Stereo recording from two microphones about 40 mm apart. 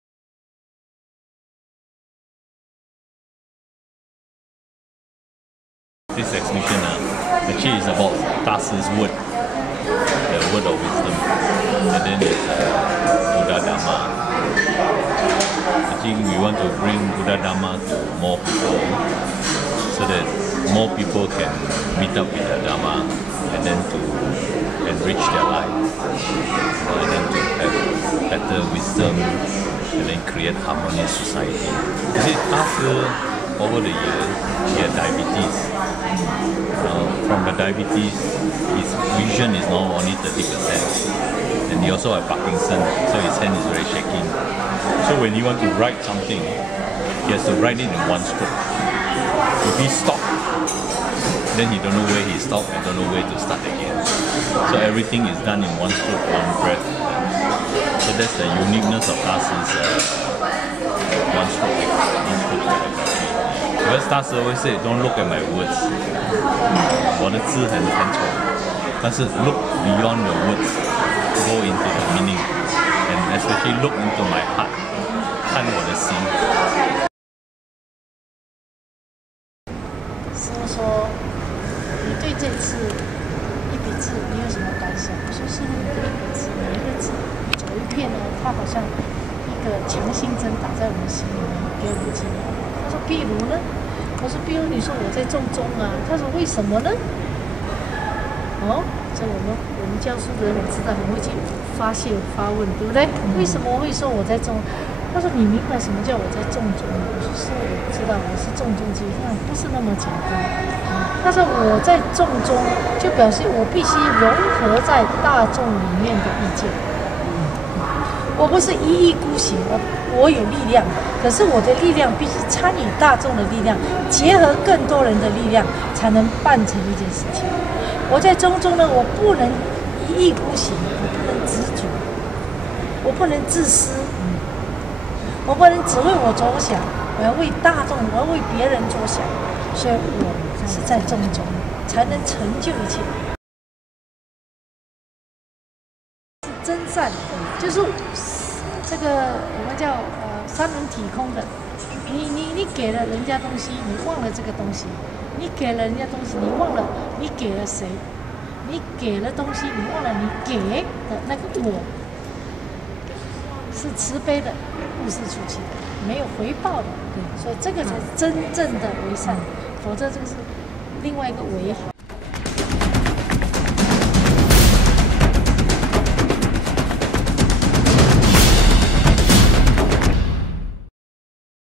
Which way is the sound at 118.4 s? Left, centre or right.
Centre.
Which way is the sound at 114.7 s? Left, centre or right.
Right.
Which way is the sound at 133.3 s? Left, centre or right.
Right.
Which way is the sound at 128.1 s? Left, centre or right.
Right.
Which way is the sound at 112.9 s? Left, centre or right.
Centre.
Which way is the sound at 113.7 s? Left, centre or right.
Centre.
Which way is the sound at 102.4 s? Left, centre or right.
Centre.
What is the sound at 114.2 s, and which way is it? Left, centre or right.
Speech, centre.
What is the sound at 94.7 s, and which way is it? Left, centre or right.
Speech, right.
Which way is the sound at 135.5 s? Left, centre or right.
Right.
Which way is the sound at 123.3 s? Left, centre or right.
Centre.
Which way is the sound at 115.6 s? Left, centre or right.
Centre.